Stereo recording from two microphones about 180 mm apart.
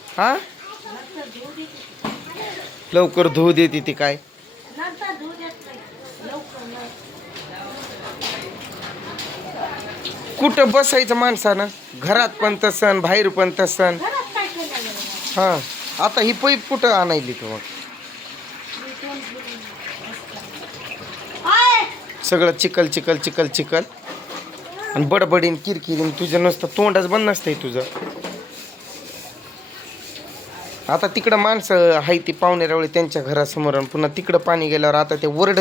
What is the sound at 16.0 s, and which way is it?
Speech, 20° right (ahead or behind).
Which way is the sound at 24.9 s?
5° right (ahead or behind).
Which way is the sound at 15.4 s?
5° right (ahead or behind).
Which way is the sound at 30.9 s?
20° right (ahead or behind).